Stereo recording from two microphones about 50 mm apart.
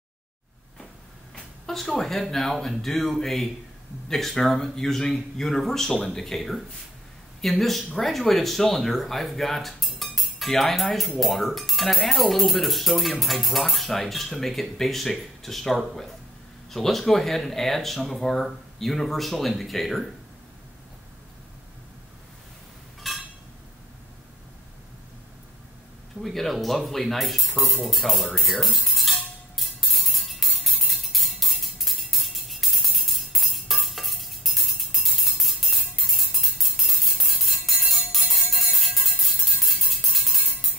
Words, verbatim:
Let's go ahead now and do an experiment using universal indicator. In this graduated cylinder, I've got deionized water, and I've added a little bit of sodium hydroxide just to make it basic to start with. So let's go ahead and add some of our universal indicator. So we get a lovely, nice purple color here.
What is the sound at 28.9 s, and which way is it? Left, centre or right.
Music, centre.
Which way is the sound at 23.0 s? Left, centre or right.
Centre.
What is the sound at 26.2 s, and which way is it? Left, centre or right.
Speech, centre.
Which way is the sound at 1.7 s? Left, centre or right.
Centre.